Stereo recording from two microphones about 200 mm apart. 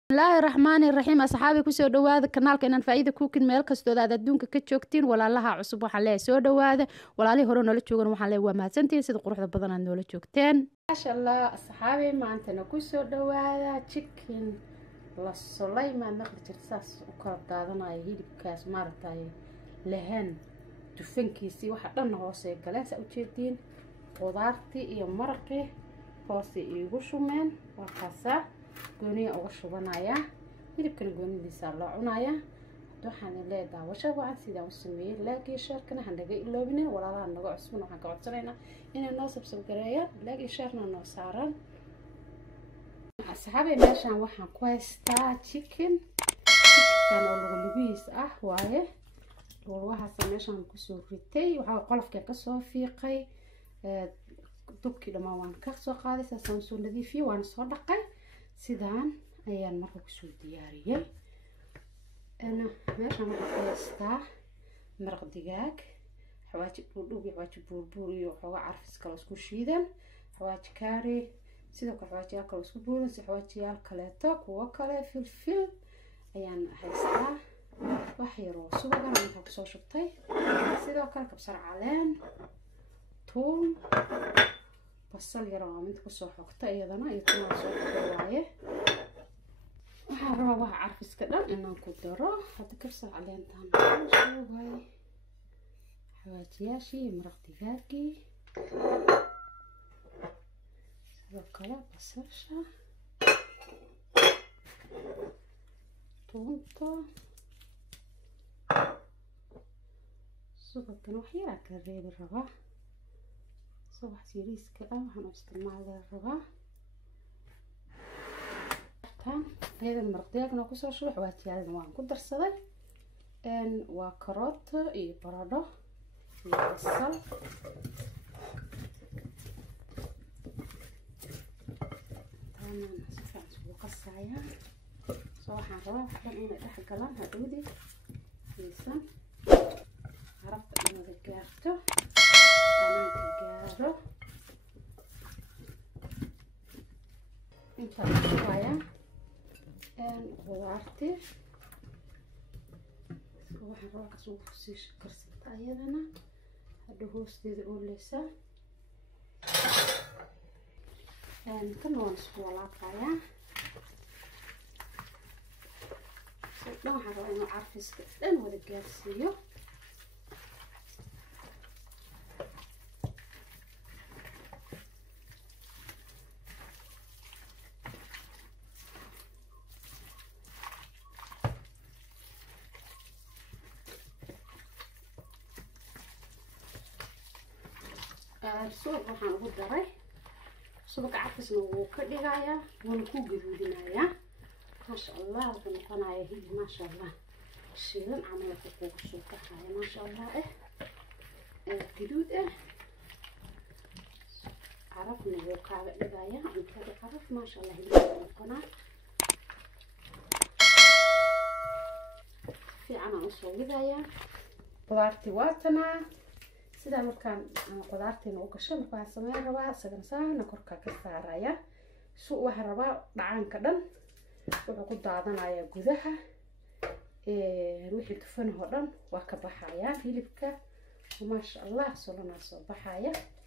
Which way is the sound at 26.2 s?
35° right (ahead or behind).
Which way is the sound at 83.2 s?
50° right (ahead or behind).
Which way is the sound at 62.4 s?
60° right (ahead or behind).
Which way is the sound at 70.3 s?
45° right (ahead or behind).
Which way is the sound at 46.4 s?
Centre (ahead or behind).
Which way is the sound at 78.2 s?
50° right (ahead or behind).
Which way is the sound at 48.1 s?
55° right (ahead or behind).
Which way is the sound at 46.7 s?
Centre (ahead or behind).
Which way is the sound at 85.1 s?
55° right (ahead or behind).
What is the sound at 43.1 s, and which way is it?
A woman's voice, 50° right (ahead or behind).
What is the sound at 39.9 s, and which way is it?
A woman's voice, 45° right (ahead or behind).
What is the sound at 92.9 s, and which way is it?
Speech, 55° right (ahead or behind).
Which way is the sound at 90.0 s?
55° right (ahead or behind).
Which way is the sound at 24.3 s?
50° right (ahead or behind).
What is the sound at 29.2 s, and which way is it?
A woman's voice, 50° right (ahead or behind).